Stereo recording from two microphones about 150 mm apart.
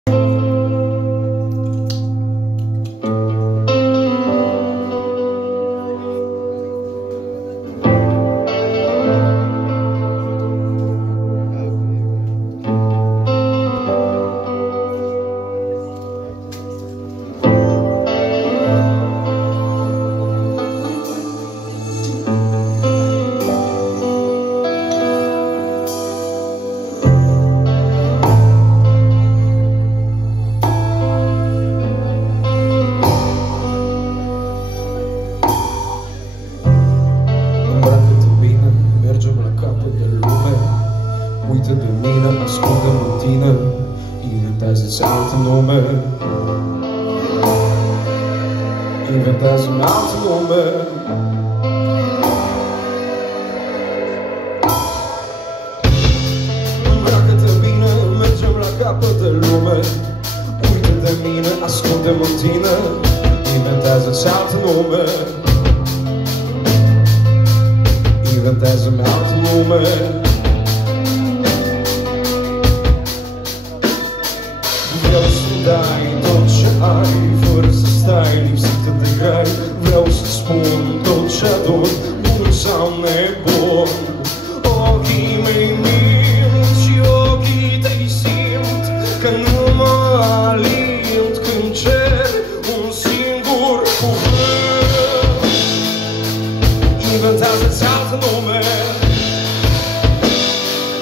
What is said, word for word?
Inventasse un altro nome. Bracca termina, mergem la capă de lume. Uită de mine, ascunde-mă în tine. Inventează-ți altro nome. Inventează-mi altro nome. Vreau să dai tot ce ai, fără să stai lipsită de grai. Vreau să spun tot ce ador, bun sau nebun. Ochii mei mint și ochii tăi simt că nu mă alint când cer un singur cuvânt. Inventează-ți altro nome.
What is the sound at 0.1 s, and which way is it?
Music, 35° left (ahead or behind).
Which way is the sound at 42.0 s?
30° left (ahead or behind).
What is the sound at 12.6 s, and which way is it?
Music, 30° left (ahead or behind).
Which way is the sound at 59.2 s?
25° left (ahead or behind).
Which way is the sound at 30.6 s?
30° left (ahead or behind).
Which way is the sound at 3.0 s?
40° left (ahead or behind).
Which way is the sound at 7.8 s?
35° left (ahead or behind).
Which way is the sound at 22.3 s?
30° left (ahead or behind).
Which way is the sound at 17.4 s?
30° left (ahead or behind).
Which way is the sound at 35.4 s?
30° left (ahead or behind).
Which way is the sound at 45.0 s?
30° left (ahead or behind).